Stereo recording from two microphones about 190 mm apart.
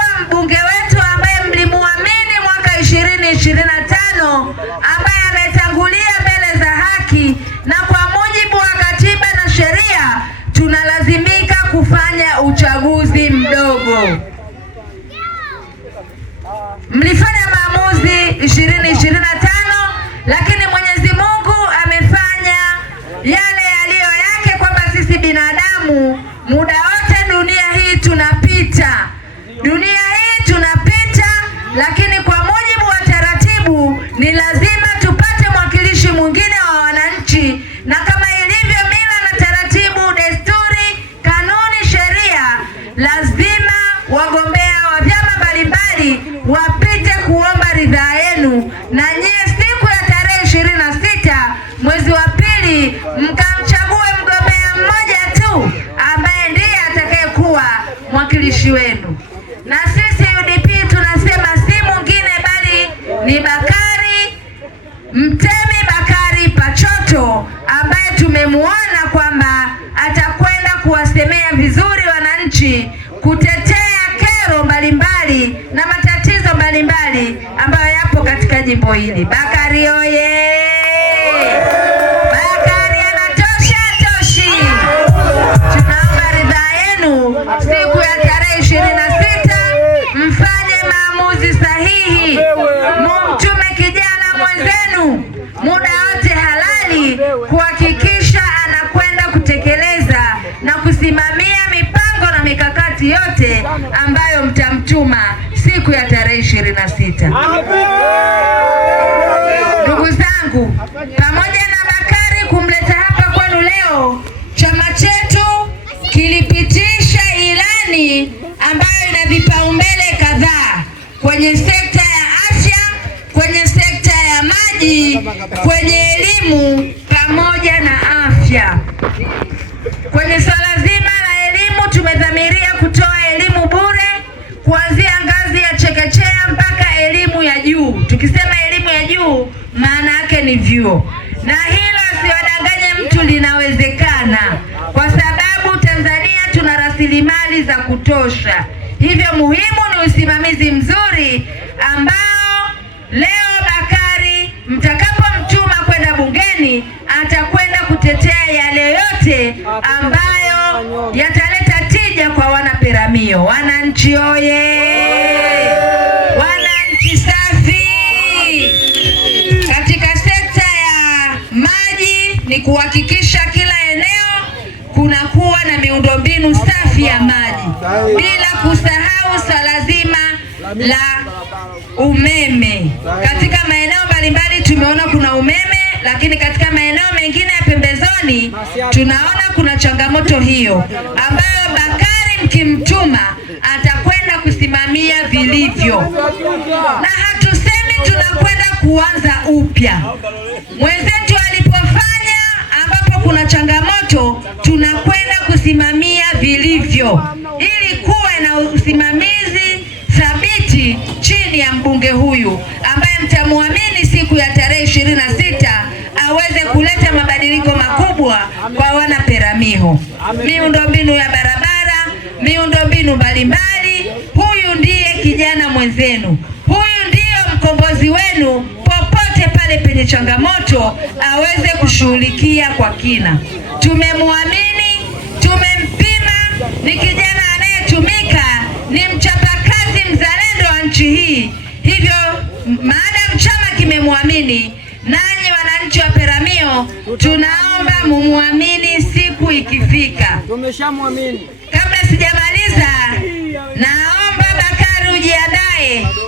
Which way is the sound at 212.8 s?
60° left (ahead or behind).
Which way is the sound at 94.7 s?
75° left (ahead or behind).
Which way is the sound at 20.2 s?
75° left (ahead or behind).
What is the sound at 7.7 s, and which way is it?
Music, 75° left (ahead or behind).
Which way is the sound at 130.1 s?
70° left (ahead or behind).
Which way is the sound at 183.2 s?
60° left (ahead or behind).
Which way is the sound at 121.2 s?
35° left (ahead or behind).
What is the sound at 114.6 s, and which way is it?
Music, 40° left (ahead or behind).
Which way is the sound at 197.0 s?
60° left (ahead or behind).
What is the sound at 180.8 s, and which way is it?
A man's voice, 55° left (ahead or behind).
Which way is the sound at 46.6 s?
75° left (ahead or behind).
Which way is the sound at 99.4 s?
80° left.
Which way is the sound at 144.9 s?
70° left (ahead or behind).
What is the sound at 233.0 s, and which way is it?
Speech, 55° left (ahead or behind).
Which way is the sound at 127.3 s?
50° left (ahead or behind).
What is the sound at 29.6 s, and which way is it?
Singing, 75° left (ahead or behind).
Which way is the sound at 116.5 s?
50° left (ahead or behind).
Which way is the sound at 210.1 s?
60° left (ahead or behind).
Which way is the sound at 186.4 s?
55° left (ahead or behind).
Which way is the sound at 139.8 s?
70° left (ahead or behind).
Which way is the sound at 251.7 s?
60° left (ahead or behind).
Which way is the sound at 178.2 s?
55° left (ahead or behind).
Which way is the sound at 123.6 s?
30° left (ahead or behind).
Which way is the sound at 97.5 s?
75° left (ahead or behind).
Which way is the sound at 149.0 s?
70° left (ahead or behind).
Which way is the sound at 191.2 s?
60° left (ahead or behind).